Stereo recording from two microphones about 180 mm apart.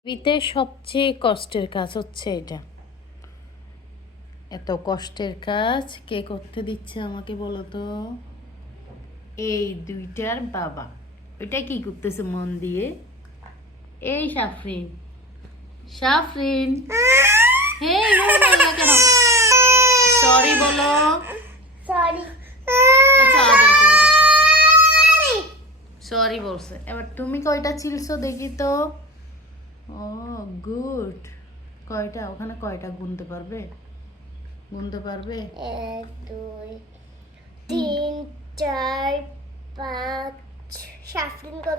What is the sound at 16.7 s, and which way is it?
Babbling, 15° right (ahead or behind).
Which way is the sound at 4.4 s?
20° left (ahead or behind).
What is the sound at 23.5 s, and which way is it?
Cat, 5° right (ahead or behind).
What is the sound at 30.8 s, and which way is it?
A woman's voice, 15° left (ahead or behind).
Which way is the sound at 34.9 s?
25° left (ahead or behind).